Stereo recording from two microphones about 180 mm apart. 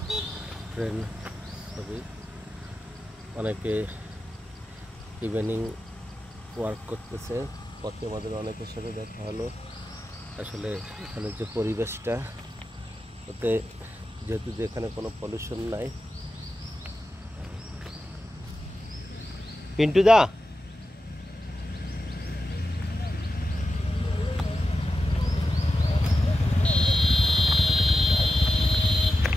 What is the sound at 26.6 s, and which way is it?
Vehicle, 5° left (ahead or behind).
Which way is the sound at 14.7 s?
15° right (ahead or behind).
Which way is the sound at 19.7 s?
Centre (ahead or behind).